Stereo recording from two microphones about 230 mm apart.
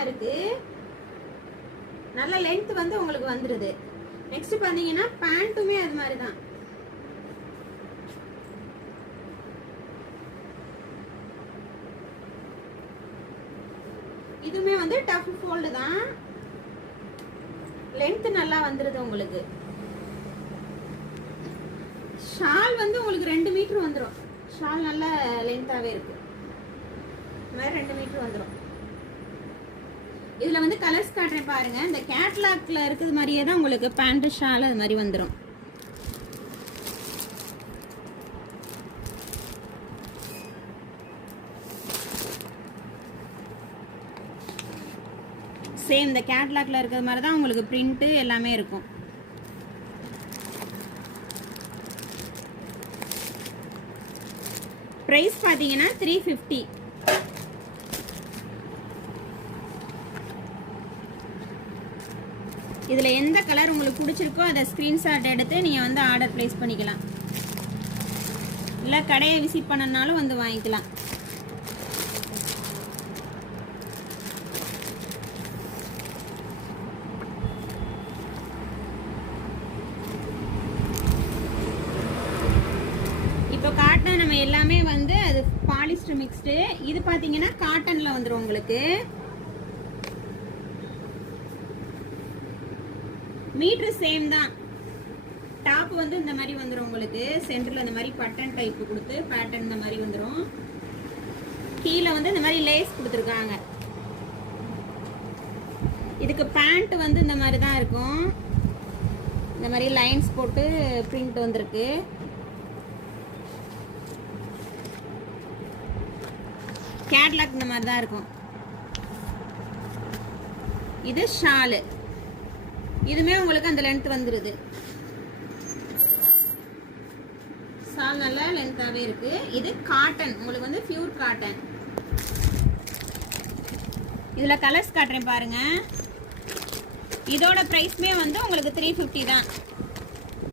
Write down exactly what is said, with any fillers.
இருக்கு, நல்ல லென்த் வந்து உங்களுக்கு வந்துருது. நெக்ஸ்ட் பாத்தீங்கன்னா பேண்ட்டுமே அது மாதிரிதான். இதுமே வந்து டஃப் ஃபோல்டு தான், லென்த் நல்லா வந்துருது உங்களுக்கு. ஷால் வந்து உங்களுக்கு ரெண்டு மீட்டர் வந்துடும். ஷால் நல்ல லென்த்தாவே இருக்கு, இந்த மாதிரி ரெண்டு மீட்டர் வந்துடும். இதுல வந்து கலர்ஸ் காட்டுறேன் பாருங்க. இந்த கேட்லாக்ல இருக்கிறது மாதிரியே தான் உங்களுக்கு பேண்ட் ஷால் அது மாதிரி வந்துடும். சேம் இந்த கேட்லாக்ல இருக்கிறது மாதிரி தான் உங்களுக்கு பிரிண்ட் எல்லாமே இருக்கும். பிரைஸ் பாத்தீங்கன்னா த்ரீ ஃபிஃப்டி. இதுல எந்த கலர் உங்களுக்கு பிடிச்சிருக்கோ அதை ஸ்கிரீன்ஷாட் எடுத்து நீங்க வந்து ஆர்டர் பிளேஸ் பண்ணிக்கலாம். இல்ல கடையை விசிட் பண்ணனாலும் வந்து வாங்கிக்கலாம். இப்போ காட்டன் நம்ம எல்லாமே வந்து அது பாலிஸ்டர் மிக்ஸ்டு. இது பாத்தீங்கன்னா காட்டன்ல வந்துரும் உங்களுக்கு. மீட்டர் சேம் தான். டாப் வந்து இந்த மாதிரி வந்துரும் உங்களுக்கு. சென்டர்ல இந்த மாதிரி பட்டன் டைப் கொடுத்து பேட்டர்ன் இந்த மாதிரி வந்துரும். கீழே வந்து இந்த மாதிரி லேஸ் கொடுத்துருக்காங்க. இதுக்கு பேண்ட் வந்து இந்த மாதிரி தான் இருக்கும். இந்த மாதிரி லைன்ஸ் போட்டு பிரிண்ட் வந்திருக்கு. கேட்லாக் இந்த மாதிரி தான் இருக்கும். இது ஷாலு, இதுமே உங்களுக்கு அந்த லென்த் வந்துருது. ஷால் நல்லா லென்த்தாவே இருக்கு. இது காட்டன், உங்களுக்கு வந்து பியூர் காட்டன். இதுல கலர்ஸ் காட்டுறேன் பாருங்க. இதோட பிரைஸ்மே வந்து உங்களுக்கு த்ரீ ஃபிஃப்டி தான்.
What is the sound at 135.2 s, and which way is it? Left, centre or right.
A woman's voice, left.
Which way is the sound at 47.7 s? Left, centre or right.
Left.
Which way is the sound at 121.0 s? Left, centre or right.
Left.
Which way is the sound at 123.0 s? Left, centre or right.
Left.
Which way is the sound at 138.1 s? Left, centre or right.
Left.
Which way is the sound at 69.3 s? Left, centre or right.
Left.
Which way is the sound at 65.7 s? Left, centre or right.
Left.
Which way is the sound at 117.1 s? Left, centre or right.
Left.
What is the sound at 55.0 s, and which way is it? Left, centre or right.
Speech, left.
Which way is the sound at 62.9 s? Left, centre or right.
Left.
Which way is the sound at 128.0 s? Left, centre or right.
Centre.